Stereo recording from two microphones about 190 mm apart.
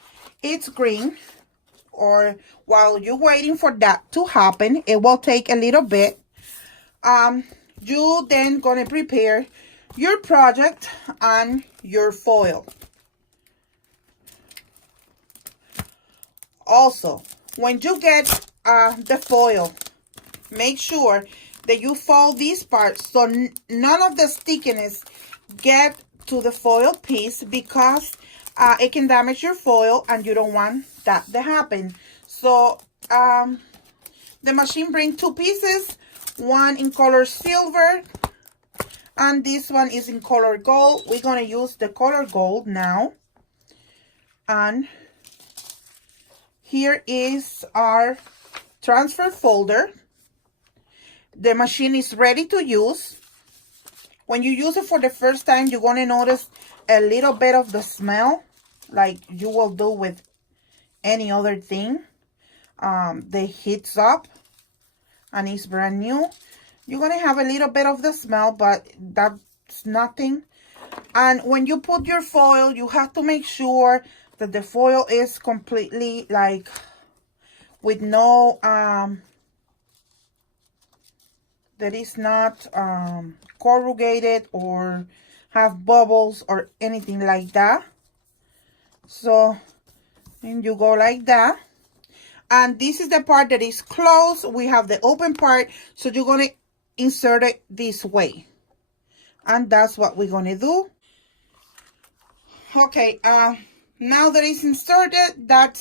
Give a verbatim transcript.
it's green, or while you're waiting for that to happen, it will take a little bit. Um, you then gonna prepare your project and your foil. Also, when you get uh, the foil, make sure that you fold these parts so none of the stickiness get to the foil piece, because uh, it can damage your foil and you don't want that to happen. So um, the machine brings two pieces, one in color silver and this one is in color gold. We're going to use the color gold now. And here is our transfer folder. The machine is ready to use. When you use it for the first time, you're going to notice a little bit of the smell, like you will do with any other thing. Um, the heats up and it's brand new. You're going to have a little bit of the smell, but that's nothing. And when you put your foil, you have to make sure that the foil is completely like with no, um, that is not um, corrugated or have bubbles or anything like that. So, and you go like that. And this is the part that is closed. We have the open part. So you're going to insert it this way. And that's what we're going to do. Okay, uh, now that it's inserted, that's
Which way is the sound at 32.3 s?
55° left (ahead or behind).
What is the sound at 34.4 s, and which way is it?
Speech, 55° left (ahead or behind).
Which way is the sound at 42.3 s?
55° left (ahead or behind).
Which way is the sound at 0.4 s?
50° left (ahead or behind).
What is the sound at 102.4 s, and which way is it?
Speech, 50° left (ahead or behind).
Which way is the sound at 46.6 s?
55° left (ahead or behind).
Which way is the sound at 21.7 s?
55° left (ahead or behind).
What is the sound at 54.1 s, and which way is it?
Speech, 55° left (ahead or behind).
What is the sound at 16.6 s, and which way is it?
Speech, 55° left (ahead or behind).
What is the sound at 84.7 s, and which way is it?
Speech, 60° left (ahead or behind).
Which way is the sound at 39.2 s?
55° left (ahead or behind).